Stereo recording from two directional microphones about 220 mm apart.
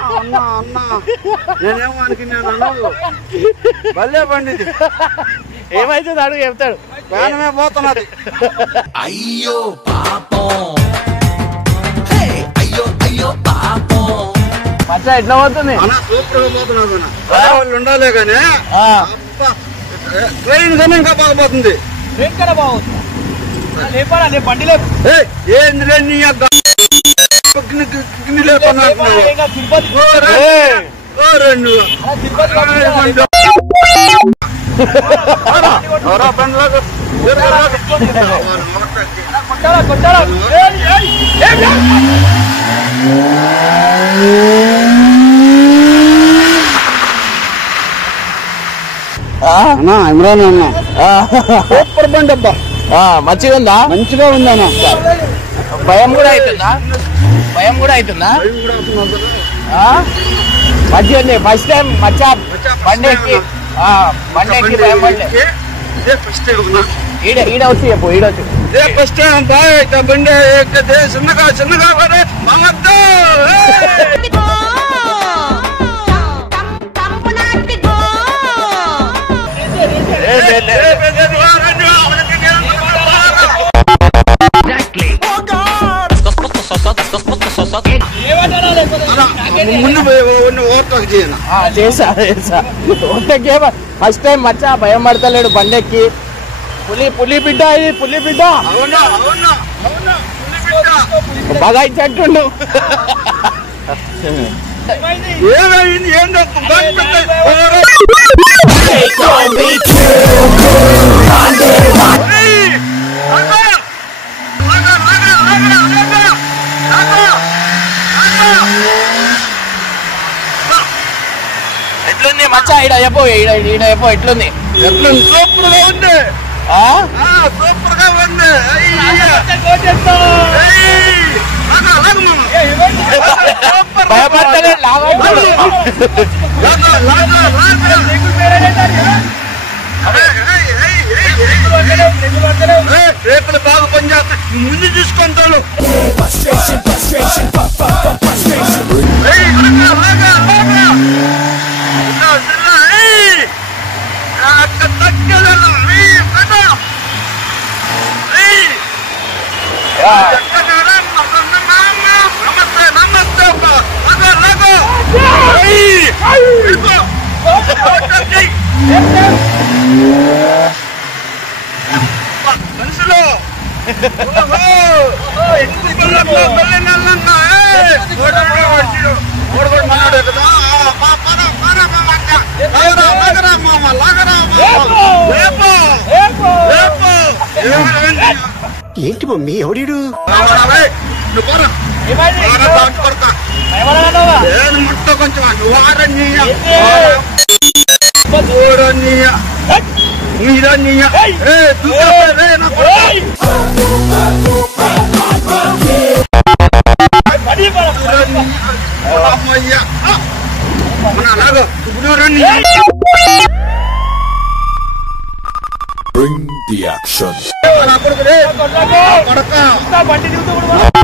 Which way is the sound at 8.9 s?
Centre (ahead or behind).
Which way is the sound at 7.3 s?
55° right (ahead or behind).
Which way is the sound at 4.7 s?
30° left (ahead or behind).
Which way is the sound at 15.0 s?
5° left (ahead or behind).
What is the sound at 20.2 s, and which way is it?
Speech, 55° right (ahead or behind).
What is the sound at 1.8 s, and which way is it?
Speech, 55° right (ahead or behind).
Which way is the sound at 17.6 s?
50° right (ahead or behind).